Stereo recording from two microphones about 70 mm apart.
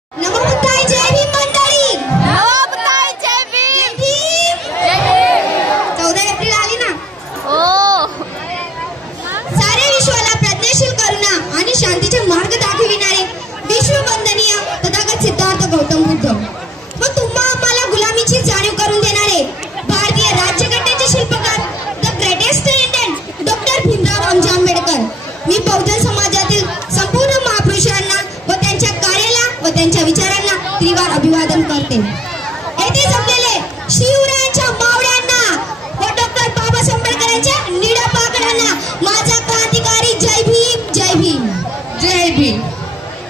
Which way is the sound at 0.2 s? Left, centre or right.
Centre.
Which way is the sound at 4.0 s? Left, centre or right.
Centre.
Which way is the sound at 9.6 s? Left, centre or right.
Centre.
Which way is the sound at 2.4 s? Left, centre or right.
Right.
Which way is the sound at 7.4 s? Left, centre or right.
Right.